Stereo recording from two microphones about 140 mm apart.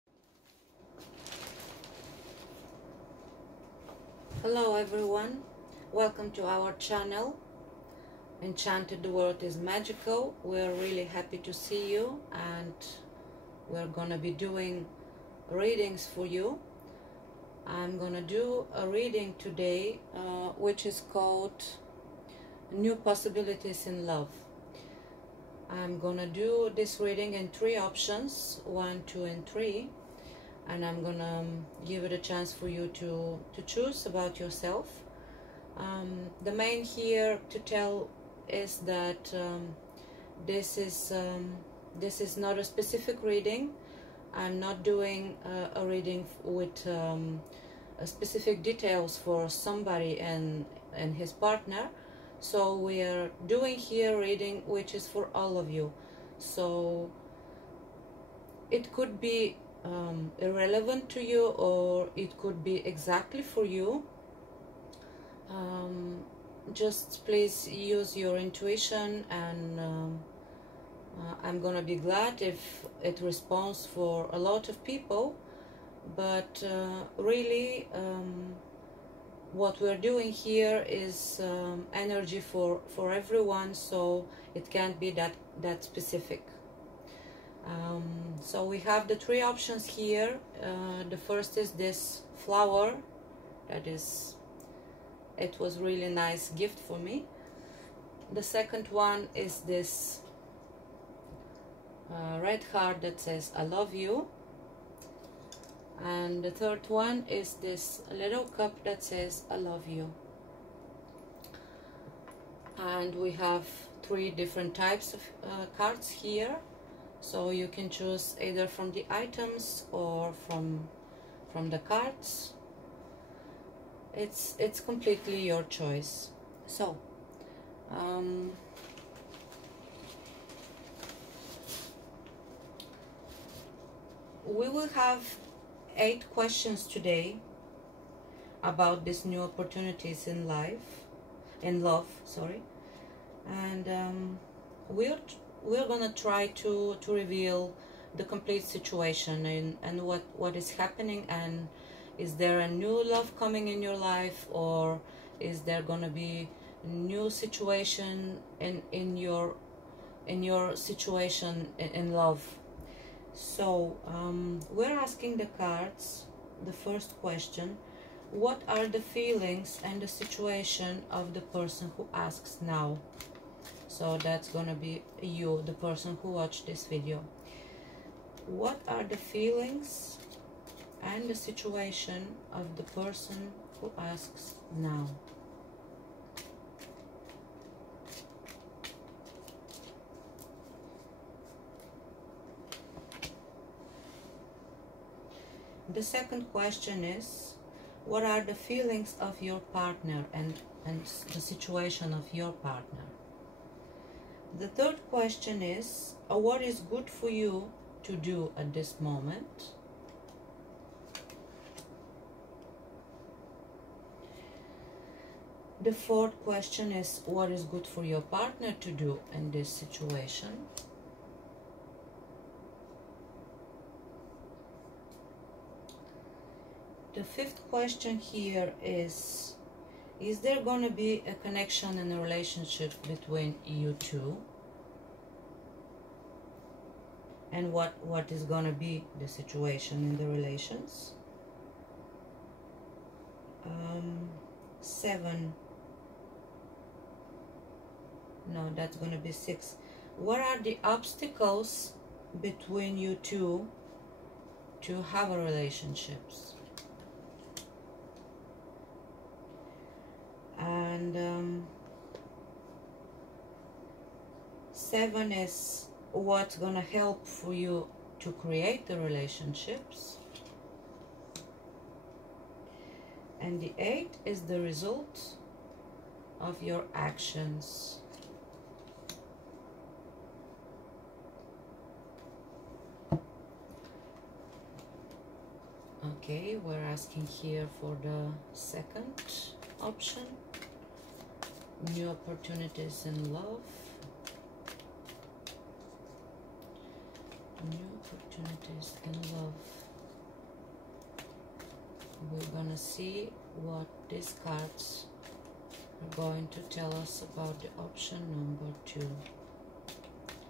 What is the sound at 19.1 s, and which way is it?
Speech, 50° right (ahead or behind).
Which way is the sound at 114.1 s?
55° right (ahead or behind).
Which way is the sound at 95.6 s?
60° right (ahead or behind).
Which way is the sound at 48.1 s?
55° right (ahead or behind).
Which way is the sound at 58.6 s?
50° right (ahead or behind).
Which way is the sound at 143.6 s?
65° right (ahead or behind).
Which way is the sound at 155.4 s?
55° right (ahead or behind).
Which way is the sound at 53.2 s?
50° right (ahead or behind).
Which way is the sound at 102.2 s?
55° right (ahead or behind).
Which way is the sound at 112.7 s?
40° right (ahead or behind).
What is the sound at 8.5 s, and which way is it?
Speech, 55° right (ahead or behind).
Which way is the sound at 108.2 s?
55° right (ahead or behind).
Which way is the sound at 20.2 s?
60° right (ahead or behind).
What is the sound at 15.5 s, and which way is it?
Speech, 55° right (ahead or behind).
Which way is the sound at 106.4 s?
40° right (ahead or behind).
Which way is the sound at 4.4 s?
55° right (ahead or behind).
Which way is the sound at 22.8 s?
70° right (ahead or behind).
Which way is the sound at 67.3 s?
50° right (ahead or behind).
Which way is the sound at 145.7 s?
50° right (ahead or behind).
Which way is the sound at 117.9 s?
60° right (ahead or behind).